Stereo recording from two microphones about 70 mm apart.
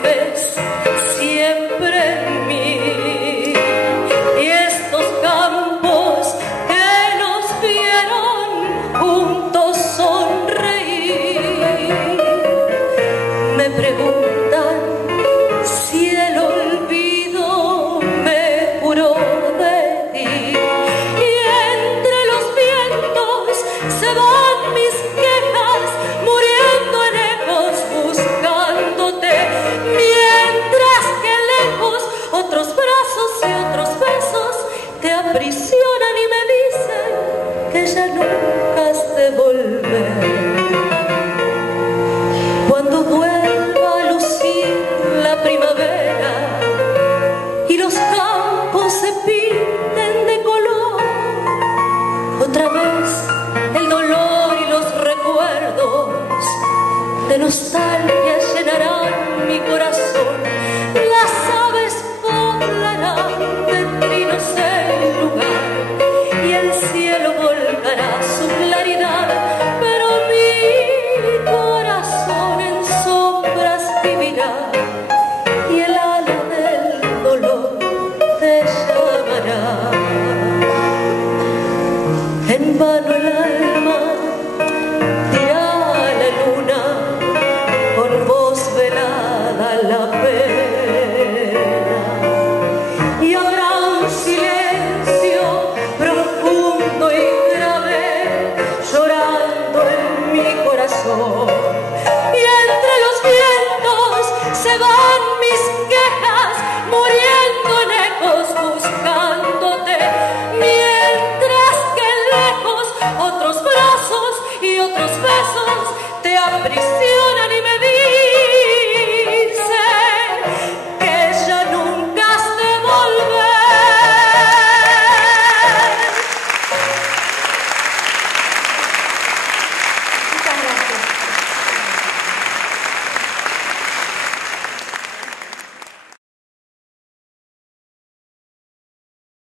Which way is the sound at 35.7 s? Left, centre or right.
Centre.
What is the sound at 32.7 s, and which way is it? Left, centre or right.
Music, centre.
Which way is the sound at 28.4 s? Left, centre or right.
Centre.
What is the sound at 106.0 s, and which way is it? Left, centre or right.
Music, left.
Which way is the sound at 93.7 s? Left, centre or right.
Centre.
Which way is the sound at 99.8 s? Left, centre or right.
Left.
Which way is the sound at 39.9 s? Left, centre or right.
Left.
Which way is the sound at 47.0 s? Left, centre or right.
Left.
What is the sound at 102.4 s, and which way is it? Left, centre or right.
Music, left.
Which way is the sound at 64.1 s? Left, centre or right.
Centre.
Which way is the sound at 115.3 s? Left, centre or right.
Left.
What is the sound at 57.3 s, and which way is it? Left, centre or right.
Music, left.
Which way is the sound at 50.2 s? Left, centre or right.
Centre.